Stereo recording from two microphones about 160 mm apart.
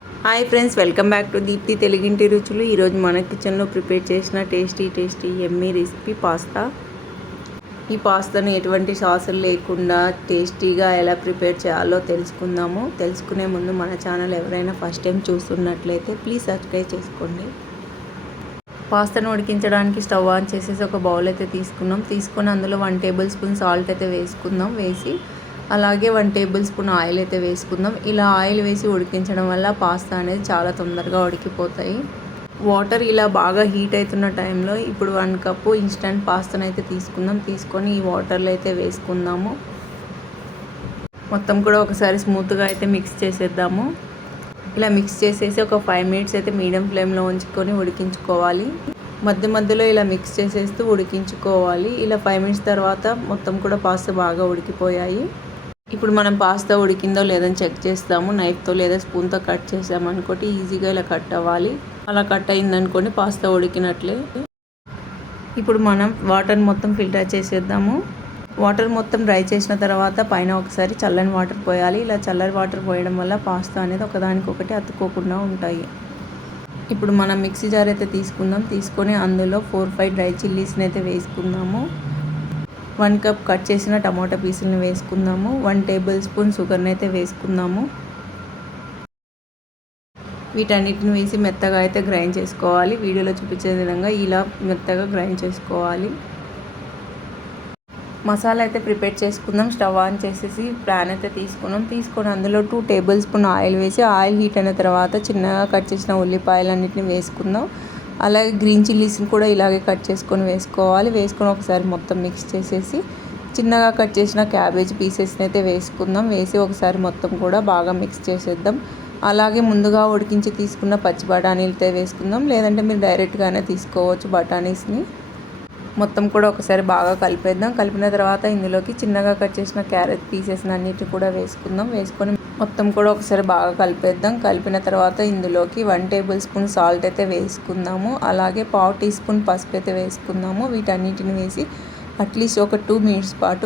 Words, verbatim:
Hi friends, welcome back to Deepti తెలుగింటి రుచులు. ఈరోజు మన కిచెన్లో ప్రిపేర్ చేసిన tasty tasty Emmy recipe pasta. ఈ పాస్తాను ఎటువంటి సాసులు లేకుండా టేస్టీగా ఎలా ప్రిపేర్ చేయాలో తెలుసుకుందాము. తెలుసుకునే ముందు మన ఛానల్ ఎవరైనా ఫస్ట్ టైం చూస్తున్నట్లయితే ప్లీజ్ సబ్స్క్రైబ్ చేసుకోండి. పాస్తాను ఉడికించడానికి స్టవ్ ఆన్ చేసేసి ఒక బౌల్ అయితే తీసుకున్నాం. తీసుకొని అందులో వన్ టేబుల్ స్పూన్ సాల్ట్ అయితే వేసుకుందాం. వేసి అలాగే వన్ టేబుల్ స్పూన్ ఆయిల్ అయితే వేసుకుందాం. ఇలా ఆయిల్ వేసి ఉడికించడం వల్ల పాస్తా అనేది చాలా తొందరగా ఉడికిపోతాయి. వాటర్ ఇలా బాగా హీట్ అవుతున్న టైంలో ఇప్పుడు వన్ కప్పు ఇన్స్టంట్ పాస్తాను అయితే తీసుకుందాం. తీసుకొని ఈ వాటర్లో అయితే వేసుకుందాము. మొత్తం కూడా ఒకసారి స్మూత్గా అయితే మిక్స్ చేసేద్దాము. ఇలా మిక్స్ చేసేసి ఒక ఫైవ్ మినిట్స్ అయితే మీడియం ఫ్లేమ్లో ఉంచుకొని ఉడికించుకోవాలి. మధ్య మధ్యలో ఇలా మిక్స్ చేసేస్తూ ఉడికించుకోవాలి. ఇలా ఫైవ్ మినిట్స్ తర్వాత మొత్తం కూడా పాస్తా బాగా ఉడికిపోయాయి. ఇప్పుడు మనం పాస్తా ఉడికిందో లేదని చెక్ చేస్తాము. నైఫ్తో లేదా స్పూన్తో కట్ చేసామనుకోండి ఈజీగా ఇలా కట్ అవ్వాలి. అలా కట్ అయిందనుకోండి పాస్తా ఉడికినట్లే. ఇప్పుడు మనం వాటర్ మొత్తం ఫిల్టర్ చేసేద్దాము. వాటర్ మొత్తం డ్రై చేసిన తర్వాత పైన ఒకసారి చల్లని వాటర్ పోయాలి. ఇలా చల్లని వాటర్ పోయడం వల్ల పాస్తా అనేది ఒకదానికొకటి అతుక్కోకుండా ఉంటాయి. ఇప్పుడు మనం మిక్సీ జార్ అయితే తీసుకుందాం. తీసుకొని అందులో ఫోర్ ఫైవ్ డ్రై చిల్లీస్ని అయితే వేసుకుందాము. వన్ కప్ కట్ చేసిన టమాటా పీసులను వేసుకుందాము. వన్ టేబుల్ స్పూన్ షుగర్ని అయితే వేసుకుందాము. వీటన్నిటిని వేసి మెత్తగా అయితే గ్రైండ్ చేసుకోవాలి. వీడియోలో చూపించే విధంగా ఇలా మెత్తగా గ్రైండ్ చేసుకోవాలి. మసాలా అయితే ప్రిపేర్ చేసుకుందాం. స్టవ్ ఆన్ చేసేసి ప్యాన్ అయితే తీసుకున్నాం. తీసుకొని అందులో టూ టేబుల్ స్పూన్ ఆయిల్ వేసి ఆయిల్ హీట్ అయిన తర్వాత చిన్నగా కట్ చేసిన ఉల్లిపాయలన్నిటిని వేసుకుందాం. అలాగే గ్రీన్ చిల్లీస్ని కూడా ఇలాగే కట్ చేసుకొని వేసుకోవాలి. వేసుకొని ఒకసారి మొత్తం మిక్స్ చేసేసి చిన్నగా కట్ చేసిన క్యాబేజ్ పీసెస్ని అయితే వేసుకుందాం. వేసి ఒకసారి మొత్తం కూడా బాగా మిక్స్ చేసేద్దాం. అలాగే ముందుగా ఉడికించి తీసుకున్న పచ్చి బఠానీలతో వేసుకుందాం. లేదంటే మీరు డైరెక్ట్గానే తీసుకోవచ్చు బఠానీస్ని. మొత్తం కూడా ఒకసారి బాగా కలిపేద్దాం. కలిపిన తర్వాత ఇందులోకి చిన్నగా కట్ చేసిన క్యారెట్ పీసెస్ని అన్నిటిని కూడా వేసుకుందాం. వేసుకొని మొత్తం కూడా ఒకసారి బాగా కలిపేద్దాం. కలిపిన తర్వాత ఇందులోకి వన్ టేబుల్ స్పూన్ సాల్ట్ అయితే వేసుకుందాము. అలాగే పావు టీ స్పూన్ పసుపు అయితే వేసుకుందాము. వీటన్నిటిని వేసి అట్లీస్ట్ ఒక టూ మినిట్స్ పాటు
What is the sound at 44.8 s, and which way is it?
A woman's voice, 20° left (ahead or behind).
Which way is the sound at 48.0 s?
20° left (ahead or behind).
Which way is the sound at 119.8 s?
25° left (ahead or behind).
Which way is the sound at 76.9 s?
20° left (ahead or behind).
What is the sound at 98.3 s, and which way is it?
A woman's voice, 10° left (ahead or behind).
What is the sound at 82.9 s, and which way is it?
A woman's voice, 20° left (ahead or behind).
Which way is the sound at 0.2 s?
20° left (ahead or behind).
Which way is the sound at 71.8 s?
15° left (ahead or behind).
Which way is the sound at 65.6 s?
15° left (ahead or behind).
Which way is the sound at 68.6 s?
20° left (ahead or behind).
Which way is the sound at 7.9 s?
20° left (ahead or behind).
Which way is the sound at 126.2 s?
15° left (ahead or behind).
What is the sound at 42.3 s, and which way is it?
A woman's voice, 10° left (ahead or behind).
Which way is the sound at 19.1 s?
10° left (ahead or behind).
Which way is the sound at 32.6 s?
25° left (ahead or behind).